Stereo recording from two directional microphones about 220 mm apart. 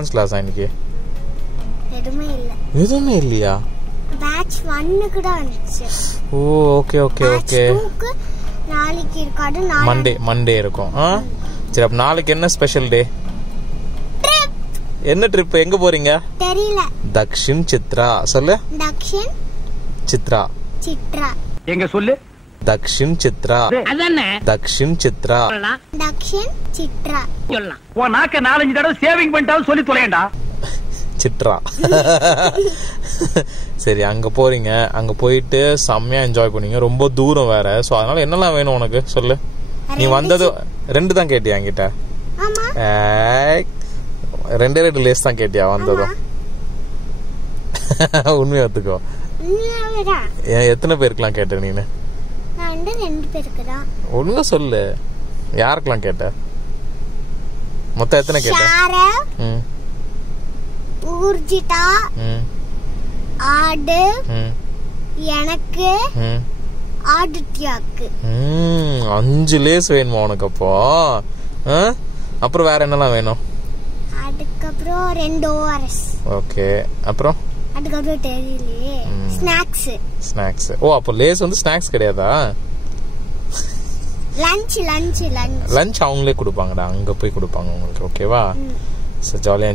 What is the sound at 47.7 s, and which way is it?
Speech, 20° right (ahead or behind).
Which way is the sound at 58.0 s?
15° right (ahead or behind).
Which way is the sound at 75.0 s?
5° right (ahead or behind).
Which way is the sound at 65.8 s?
5° right (ahead or behind).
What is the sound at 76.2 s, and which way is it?
Speech, 20° right (ahead or behind).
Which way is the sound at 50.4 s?
15° right (ahead or behind).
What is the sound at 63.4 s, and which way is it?
A child's voice, 5° right (ahead or behind).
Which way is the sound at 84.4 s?
5° right (ahead or behind).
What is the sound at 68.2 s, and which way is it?
Speech, 15° right (ahead or behind).